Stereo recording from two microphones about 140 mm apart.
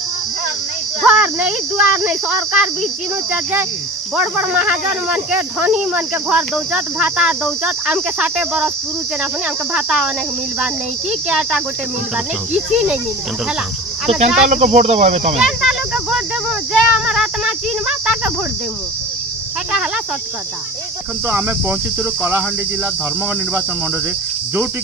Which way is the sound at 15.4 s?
5° right (ahead or behind).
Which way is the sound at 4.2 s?
10° right (ahead or behind).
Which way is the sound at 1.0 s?
10° right (ahead or behind).